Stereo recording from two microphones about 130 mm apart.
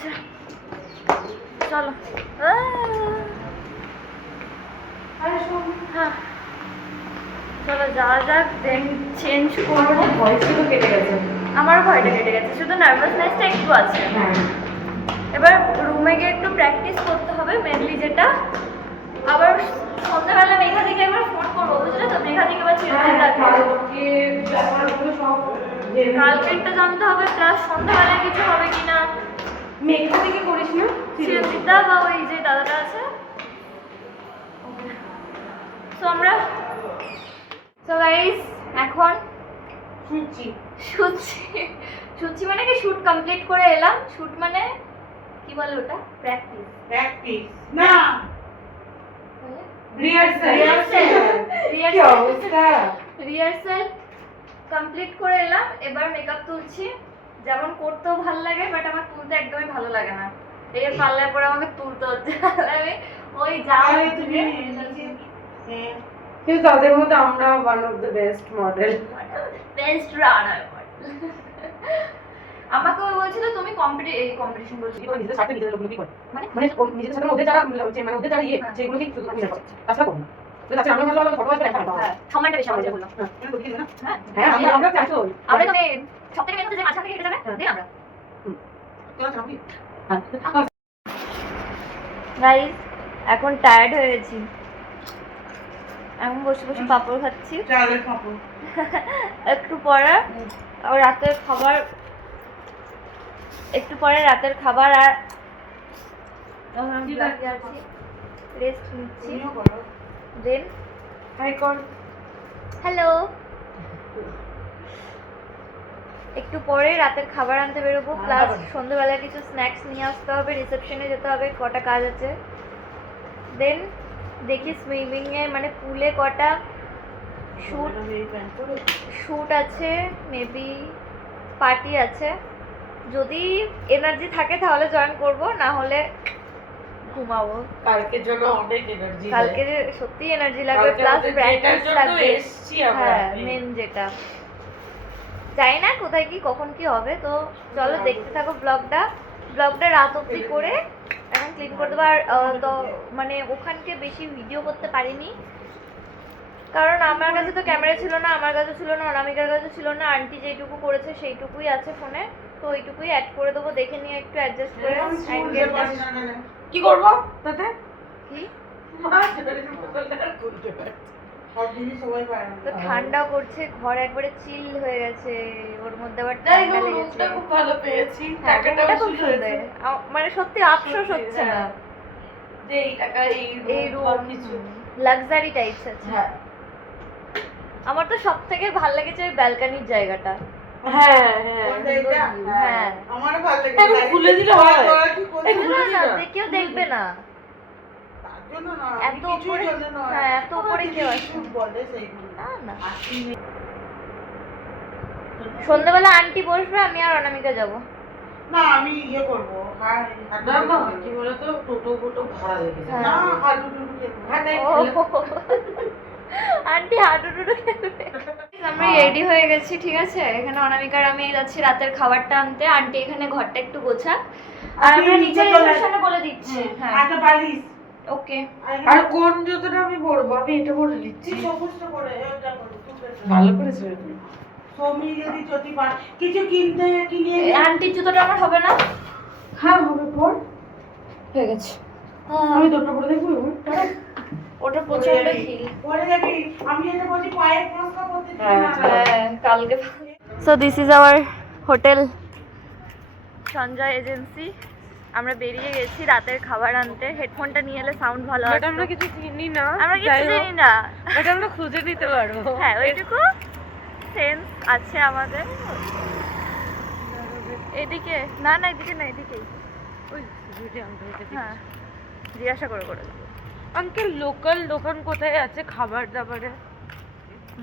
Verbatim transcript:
চলো হ্যাঁ চলো যাওয়া যাক, দেন চেঞ্জ করবো। ভয়েসটা তো কেটে গেছে, আমারও ভয়টা কেটে গেছে, শুধু নার্ভাসনেসটা একটু আছে। এবার রুমে গিয়ে একটু প্র্যাকটিস করতে হবে মেনলি, যেটা আবার সন্ধ্যাবেলা মেঘা দিকে একবার ফোন করবো, বুঝলে তো? মেঘা দিকে আবার চিরদিন রাখবে, কালকেরটা জানতে হবে, প্লাস সন্ধ্যাবেলায় কিছু হবে কিনা। মেঘা দিকে করিস না, চিরদিদা বা ওই যে দাদাটা আছে। তো আমরা তো গাইস এখন শুচ্ছি শুচ্ছি শুচ্ছি মানে কি শুট কমপ্লিট করে এলাম। শুট মানে কি বলে ওটা? প্র্যাকটিস প্র্যাকটিস না রিহার্সাল রিহার্সাল রিহার্সাল কমপ্লিট করে এলাম। এবার মেকআপ তুলছি, যেমন করতেও ভালো লাগে বাট আমার তুলতে একদমই ভালো লাগে না। এই পার্লার পরে আমাকে তুলতে হচ্ছে, আমি ওই যাওয়াই তুলে কিন্তু তাদের মধ্যে আমরা one of the best model, best runner model. আমাকে ওই বলছিল তুমি কম্পিটি এই কম্পিটিশন বলছি তো নিজের সাথে নিজের লোকগুলো কি করে মানে মানে নিজের সাথে মধ্যে যারা মানে মধ্যে যারা ইয়ে সেগুলো কি শুধু নিজে করে তাছাড়া করো না। তো তাছাড়া আমরা ভালো ভালো ফটো করে রাখা হ্যাঁ সময়টা বেশি আমাদের বললাম হ্যাঁ কিন্তু কি না হ্যাঁ আমরা আমরা চাইছো আমরা তো সবথেকে মেন হচ্ছে যে মাঝখান থেকে হেঁটে যাবে দেন আমরা হুম তো যাবি হ্যাঁ গাইস এখন টায়ার্ড হয়ে গেছি, এখন বসে বসে পাপড় খাচ্ছি, চালের পাপড়। একটু পরে আর রাতের খাবার একটু পরে রাতের খাবার আর রেস্ট নিচ্ছি। দেন হাই কর হ্যালো একটু পরে রাতের খাবার আনতে বেরোবো, প্লাস সন্ধ্যাবেলা কিছু স্ন্যাক্স নিয়ে আসতে হবে, রিসেপশনে যেতে হবে, কটা কাজ আছে। দেন দেখি সুইমিংয়ে মানে পুলে কটা শ্যুট শ্যুট আছে, মেবি পার্টি আছে। যদি এনার্জি থাকে তাহলে জয়েন করব, না হলে ঘুমাবো। কালকের জন্য অনেক এনার্জি, কালকে সত্যি এনার্জি লাগবে, প্লাস প্র্যাকটিস লাগবে। হ্যাঁ মেন যেটা জানি না কোথায় কি কখন কি হবে। তো চলো দেখতে থাকো ব্লগটা, ব্লগটা রাত অবধি করে এখন ক্লিন করে দেবো। আর তো মানে ওখানকে বেশি ভিডিও করতে পারিনি, কারণ আমার কাছে তো ক্যামেরা ছিল না, আমার কাছে ছিল না, অনামিকার কাছে ছিল না। আন্টি যেইটুকু করেছে সেইটুকুই আছে ফোনে, তো ওইটুকুই অ্যাড করে দেবো, দেখে নিয়ে একটু অ্যাডজাস্ট করে। কি করবো তাতে কি তো ঠান্ডা করছে, ঘর একবারে চিল হয়ে গেছে, ওর মধ্যে আবার ঠান্ডা লেগেছে। খুব ভালো পেয়েছি, টাকাটাও খুব সুন্দর, মানে সত্যি আফসোস হচ্ছে না যে এই টাকা এই এই রুম কিছু লাক্সারি টাইপস আছে। হ্যাঁ আমার তো সবথেকে ভালো লেগেছে ওই ব্যালকনির জায়গাটা। হ্যাঁ হ্যাঁ হ্যাঁ আমারও ভালো লেগেছে। এটা খুলে দিলে হয়, এই খুলে দিলে না কেউ দেখবে না, তার জন্য না এত উপরে। হ্যাঁ এত উপরে কেউ আসে বলে সেইগুলো না না। সন্ধ্যাবেলা আন্টি বসবে, আমি আর অনামিকা যাব। না আমি ইয়ে করব, হ্যাঁ না না কি বলে তো টোটো টোটো ভাড়া লেগে যায় না, হাঁটু টুটু খেলবো। হ্যাঁ তাই আন্টি হাঁটু টুটু খেলবে। আমরা রেডি হয়ে গেছি, ঠিক আছে। এখানে অনামিকার আমি যাচ্ছি রাতের খাবারটা আনতে, আন্টি এখানে ঘরটা একটু গোছাক, আর আমরা নিচে রিসেপশনে বলে দিচ্ছি। হ্যাঁ একটা বালিশ ওকে। আর কোন জুতোটা আমি পরবো? আমি এটা পরে দিচ্ছি, সবুজটা পরে এটা পরে ভালো করেছে। সমি যদি চটি পা কিছু কিনতে কিনে আন্টি জুতোটা আমার হবে না। হ্যাঁ হবে, পর হয়ে গেছে। আমি দুটো পরে দেখবো, ওটা প্রচন্ড হিল পরে দেখি। আমি এটা বলি পায়ে পাঁচটা পরতে দিই না, হ্যাঁ কালকে। So this is our hotel Sanjay agency. আমরা বেরিয়ে গেছি রাতের খাবার আনতে। হেডফোনটা নিয়ে এলে সাউন্ড ভালো হবে। আমরা কিছু চিনি না, আমরা কিছু জানি না, এটা আমরা খুঁজে নিতে পারবো। হ্যাঁ ওইটুকু সেন্স আছে আমাদের। এদিকে না না এদিকে না, এদিকেই ওই ভিডিও আনতে। হ্যাঁ জিজ্ঞাসা করে করে আঙ্কেল লোকাল দোকান কোথায় আছে খাবার দাবারের?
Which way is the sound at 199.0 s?
15° right (ahead or behind).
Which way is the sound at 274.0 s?
5° left (ahead or behind).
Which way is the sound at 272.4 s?
10° left (ahead or behind).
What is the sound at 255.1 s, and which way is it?
A woman's voice, 5° left (ahead or behind).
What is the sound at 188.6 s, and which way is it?
A woman's voice, 25° right (ahead or behind).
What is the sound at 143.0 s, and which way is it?
A woman's voice, 15° right (ahead or behind).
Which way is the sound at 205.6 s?
20° right (ahead or behind).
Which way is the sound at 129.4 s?
15° right (ahead or behind).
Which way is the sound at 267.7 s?
10° left (ahead or behind).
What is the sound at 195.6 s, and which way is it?
A woman's voice, 15° right (ahead or behind).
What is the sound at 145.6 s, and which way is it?
A woman's voice, 15° right (ahead or behind).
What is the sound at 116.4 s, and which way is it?
A woman's voice, 15° right (ahead or behind).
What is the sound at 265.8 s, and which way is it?
Vehicle, 30° right (ahead or behind).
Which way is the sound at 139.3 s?
15° right (ahead or behind).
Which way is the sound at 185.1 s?
15° right (ahead or behind).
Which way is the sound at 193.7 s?
35° right (ahead or behind).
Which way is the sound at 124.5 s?
20° right (ahead or behind).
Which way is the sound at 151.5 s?
15° right (ahead or behind).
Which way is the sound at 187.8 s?
5° right (ahead or behind).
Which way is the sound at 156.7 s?
15° right (ahead or behind).